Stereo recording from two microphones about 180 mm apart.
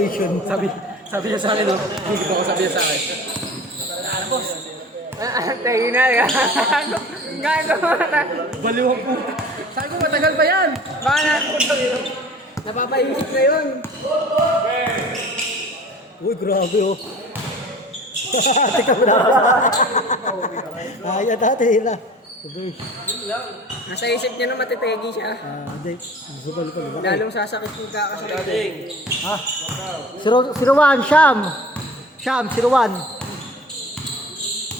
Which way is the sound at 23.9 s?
70° left (ahead or behind).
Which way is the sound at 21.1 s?
45° left (ahead or behind).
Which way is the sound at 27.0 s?
70° left (ahead or behind).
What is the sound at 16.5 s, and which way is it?
Speech, 50° left (ahead or behind).